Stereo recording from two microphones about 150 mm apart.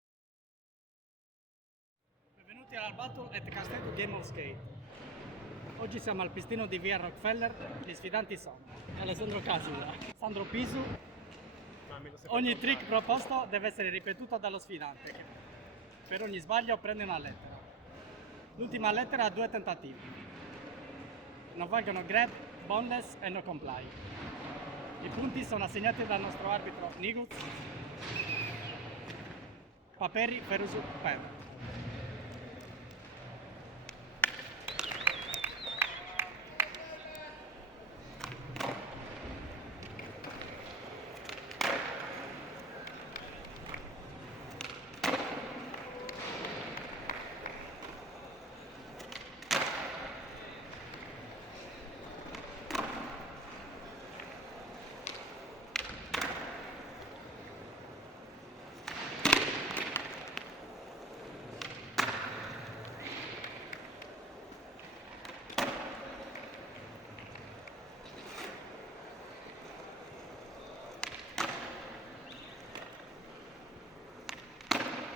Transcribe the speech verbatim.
Benvenuti al Battle at Castello Game of Skate. Oggi siamo al pistino di via Rockefeller, gli sfidanti sono Alessandro Casula, Sandro Pisu. Ogni trick proposto deve essere ripetuto dallo sfidante, che per ogni sbaglio prende una lettera. L'ultima lettera ha due tentativi. Non valgono grab, boneless e no comply. I punti sono assegnati dal nostro arbitro Nigus, Paperi, Ferusu, Pedro.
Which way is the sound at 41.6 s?
Centre (ahead or behind).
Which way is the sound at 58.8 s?
5° left (ahead or behind).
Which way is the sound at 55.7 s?
Centre (ahead or behind).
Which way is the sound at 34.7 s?
10° right (ahead or behind).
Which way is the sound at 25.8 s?
50° right (ahead or behind).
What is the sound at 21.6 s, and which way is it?
Speech, 50° right (ahead or behind).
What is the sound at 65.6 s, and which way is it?
Fireworks, centre (ahead or behind).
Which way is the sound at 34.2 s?
10° left (ahead or behind).